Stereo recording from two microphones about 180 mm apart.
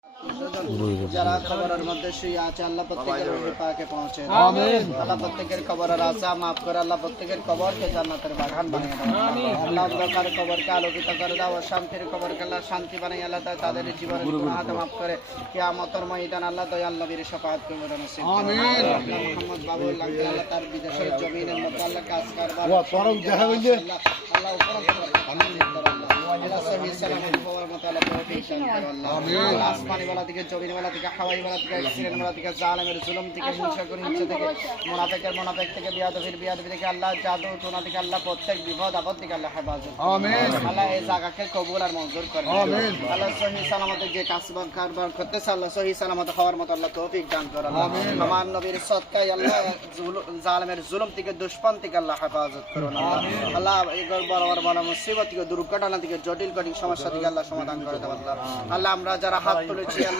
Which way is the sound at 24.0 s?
10° right (ahead or behind).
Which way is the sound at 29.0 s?
65° left (ahead or behind).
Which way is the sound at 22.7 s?
55° left (ahead or behind).